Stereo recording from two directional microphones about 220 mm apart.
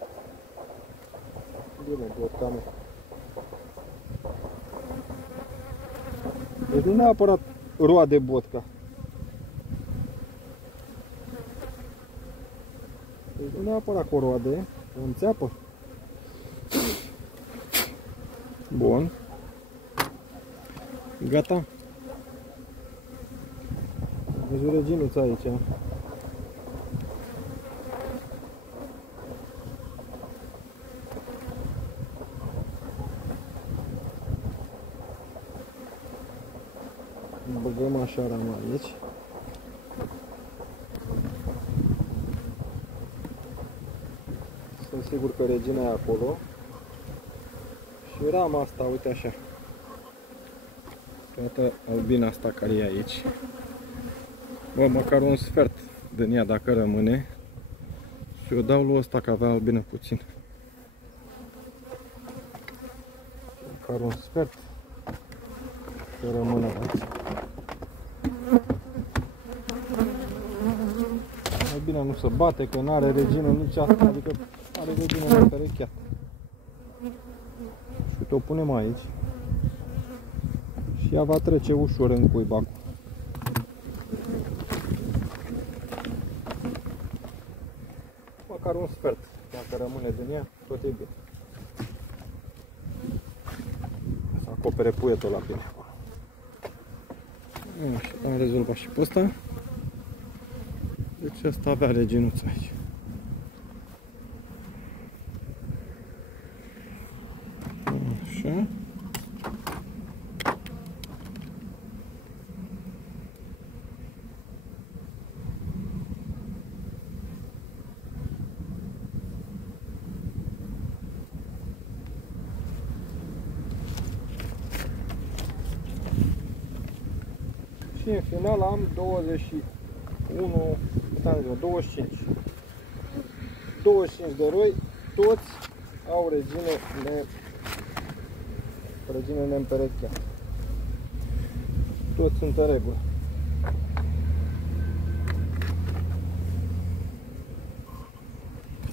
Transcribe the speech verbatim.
Dia main tuottaa me. Ei siinä parat ruotin puotka. Ei siinä parat ruotin. On ceapă. Bun. Gata. Deci reginuța aici. Băgăm așa rama aici. Sunt sigur că regina e acolo. Și rama asta, uite așa. Toată albina asta care e aici. Bă, măcar un sfert din ea dacă rămâne. Și eu dau lui ăsta că avea albină puțin. Măcar un sfert să rămână aici. Albina nu se bate, că nu are regină nici asta, adică are regină mai perecheată. Și uite, o punem aici. Și ea va trece ușor în cuibacul. Măcar un sfert, dacă rămâne din ea, tot e bine. Să acopere puietul la bine. Așa, am rezolvat și pe ăsta. Deci ăsta avea reginuța aici. Așa. Și în final am douăzeci și unu, douăzeci și cinci. douăzeci și cinci de roi, toți au regine ne regine neîmperecheată. Toți sunt în regulă.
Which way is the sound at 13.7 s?
15° left (ahead or behind).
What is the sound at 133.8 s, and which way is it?
Speech, 15° left (ahead or behind).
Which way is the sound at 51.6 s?
55° left (ahead or behind).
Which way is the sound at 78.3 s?
20° left (ahead or behind).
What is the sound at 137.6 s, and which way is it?
Vehicle, 10° right (ahead or behind).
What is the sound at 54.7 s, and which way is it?
Bee, 50° left (ahead or behind).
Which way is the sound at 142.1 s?
30° left (ahead or behind).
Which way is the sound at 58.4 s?
55° left (ahead or behind).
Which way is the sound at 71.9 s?
20° left (ahead or behind).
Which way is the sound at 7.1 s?
25° left (ahead or behind).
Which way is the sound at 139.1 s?
10° left (ahead or behind).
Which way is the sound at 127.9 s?
10° left (ahead or behind).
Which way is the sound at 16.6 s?
20° left (ahead or behind).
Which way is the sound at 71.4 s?
Centre (ahead or behind).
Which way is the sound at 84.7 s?
10° left (ahead or behind).